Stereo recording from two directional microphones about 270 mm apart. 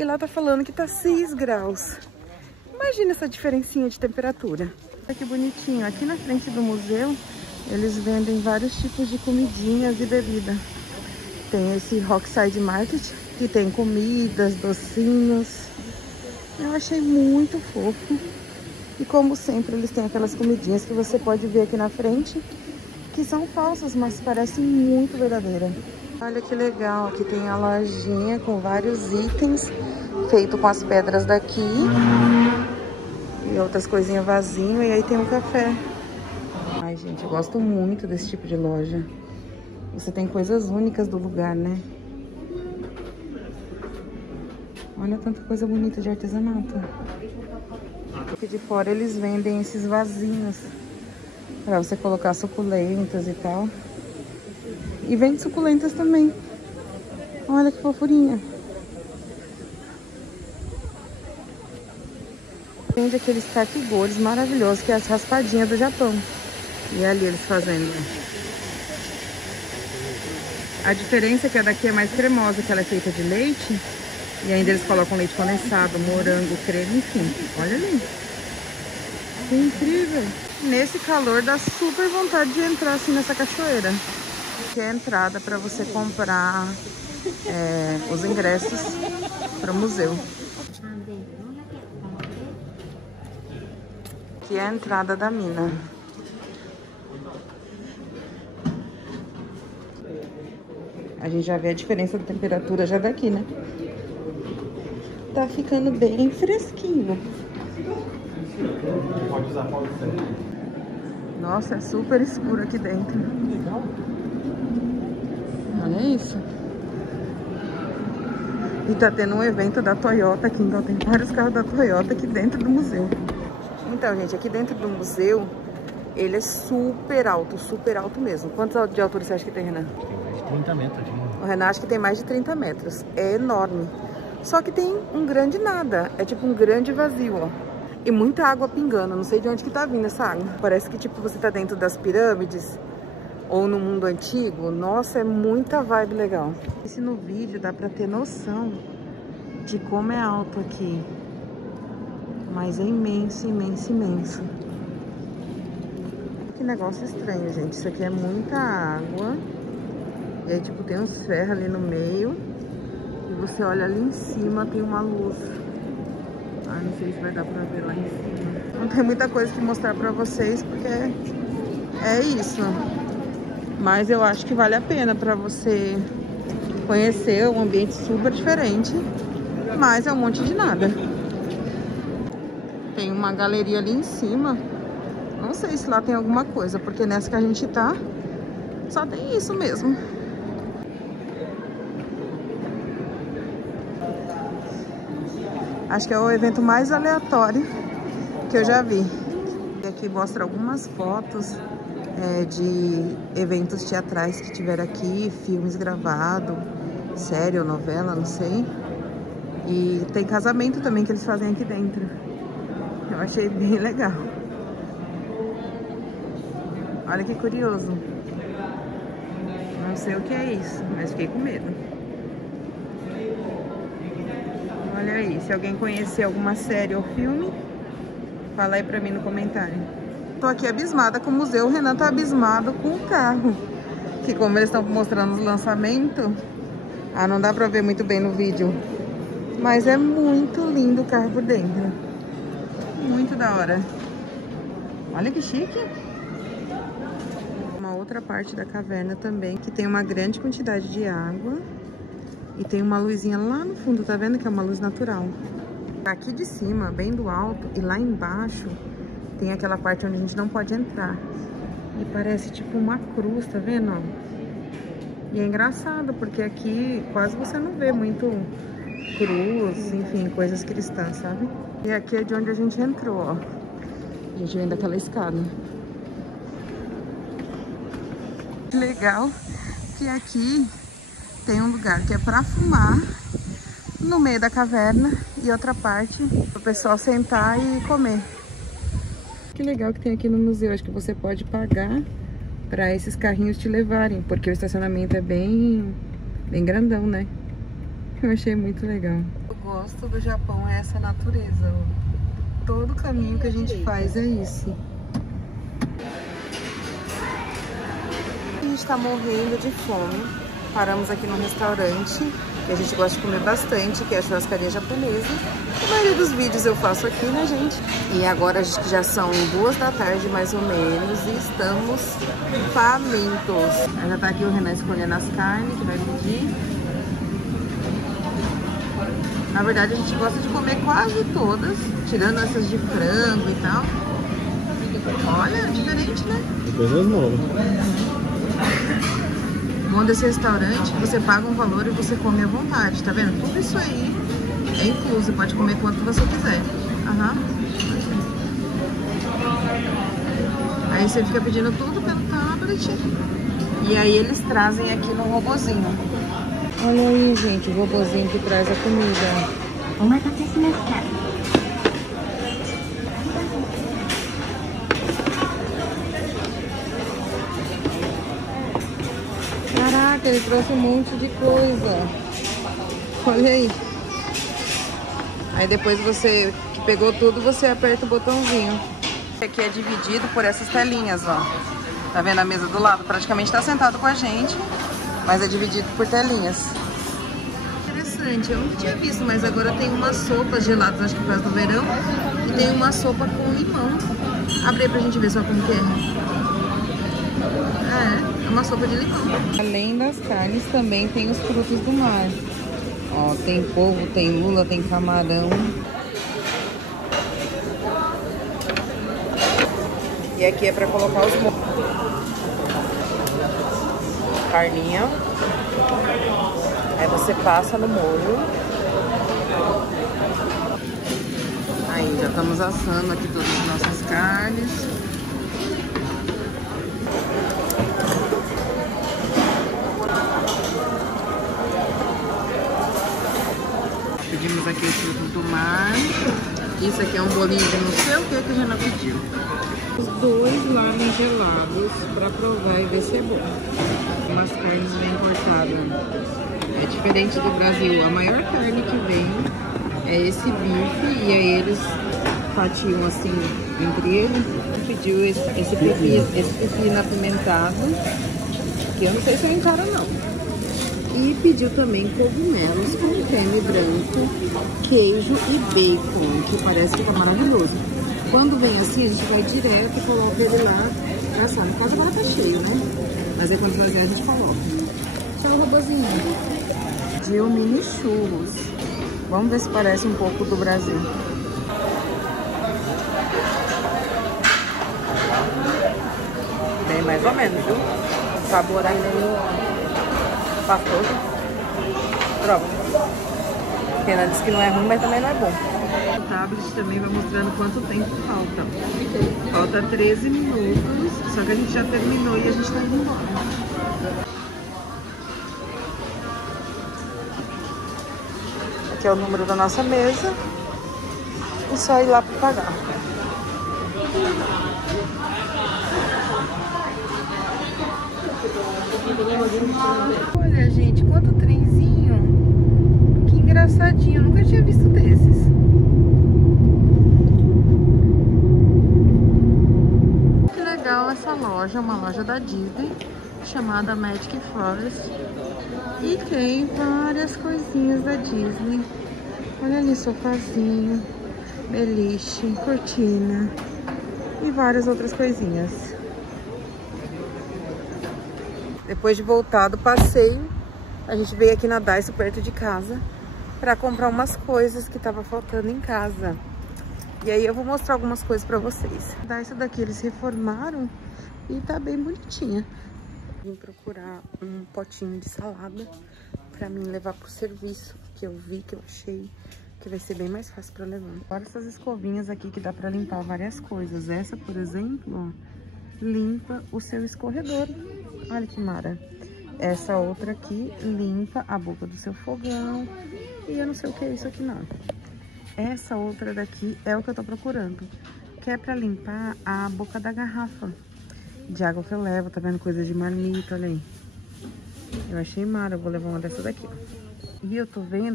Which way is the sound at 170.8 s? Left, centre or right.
Centre.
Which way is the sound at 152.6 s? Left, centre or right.
Centre.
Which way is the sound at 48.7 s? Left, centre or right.
Centre.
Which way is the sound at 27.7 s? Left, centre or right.
Centre.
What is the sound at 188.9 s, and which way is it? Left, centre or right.
Speech, centre.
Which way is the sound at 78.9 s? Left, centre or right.
Centre.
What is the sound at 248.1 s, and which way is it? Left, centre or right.
Speech, left.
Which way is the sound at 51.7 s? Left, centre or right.
Centre.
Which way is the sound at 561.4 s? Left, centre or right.
Centre.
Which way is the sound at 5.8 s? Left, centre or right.
Left.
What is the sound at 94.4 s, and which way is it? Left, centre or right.
Speech, centre.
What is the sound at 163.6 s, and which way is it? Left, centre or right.
Speech, left.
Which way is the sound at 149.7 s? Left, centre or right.
Centre.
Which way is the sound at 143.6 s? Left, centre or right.
Centre.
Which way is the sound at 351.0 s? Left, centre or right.
Centre.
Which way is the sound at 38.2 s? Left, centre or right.
Centre.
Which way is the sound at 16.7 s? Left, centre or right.
Centre.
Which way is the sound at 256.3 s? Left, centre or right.
Centre.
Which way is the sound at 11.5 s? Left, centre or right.
Left.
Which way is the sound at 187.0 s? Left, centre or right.
Centre.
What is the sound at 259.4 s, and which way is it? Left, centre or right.
Speech, centre.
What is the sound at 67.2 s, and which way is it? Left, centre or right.
Speech, right.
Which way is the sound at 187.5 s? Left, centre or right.
Centre.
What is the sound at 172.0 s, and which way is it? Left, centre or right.
Speech, centre.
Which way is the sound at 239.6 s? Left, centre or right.
Centre.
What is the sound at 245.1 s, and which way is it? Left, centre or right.
Speech, centre.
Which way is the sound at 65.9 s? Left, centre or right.
Right.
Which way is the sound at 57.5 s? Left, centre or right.
Centre.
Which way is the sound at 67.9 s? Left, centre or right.
Centre.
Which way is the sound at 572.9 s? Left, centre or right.
Centre.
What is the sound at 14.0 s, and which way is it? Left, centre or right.
Speech, centre.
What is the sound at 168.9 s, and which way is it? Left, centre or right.
Speech, centre.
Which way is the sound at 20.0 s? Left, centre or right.
Centre.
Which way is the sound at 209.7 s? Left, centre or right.
Centre.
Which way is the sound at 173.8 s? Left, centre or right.
Right.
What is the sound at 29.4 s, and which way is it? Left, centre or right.
A woman's voice, right.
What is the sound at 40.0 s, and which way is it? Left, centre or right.
A woman's voice, centre.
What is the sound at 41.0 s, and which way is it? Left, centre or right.
A woman's voice, centre.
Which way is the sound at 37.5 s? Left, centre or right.
Centre.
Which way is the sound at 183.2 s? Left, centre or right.
Centre.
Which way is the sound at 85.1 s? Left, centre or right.
Centre.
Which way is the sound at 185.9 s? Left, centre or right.
Centre.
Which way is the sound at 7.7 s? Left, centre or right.
Centre.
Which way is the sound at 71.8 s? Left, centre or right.
Centre.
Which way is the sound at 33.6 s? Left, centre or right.
Centre.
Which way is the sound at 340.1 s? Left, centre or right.
Centre.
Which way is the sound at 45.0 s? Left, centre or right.
Centre.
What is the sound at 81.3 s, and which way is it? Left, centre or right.
Speech, centre.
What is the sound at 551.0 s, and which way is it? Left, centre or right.
Speech, centre.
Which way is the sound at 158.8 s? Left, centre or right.
Left.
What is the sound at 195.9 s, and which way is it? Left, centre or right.
A woman's voice, centre.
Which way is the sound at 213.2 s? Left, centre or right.
Centre.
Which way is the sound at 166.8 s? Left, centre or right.
Centre.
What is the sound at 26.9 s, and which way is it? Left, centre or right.
A woman's voice, centre.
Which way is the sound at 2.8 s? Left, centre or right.
Centre.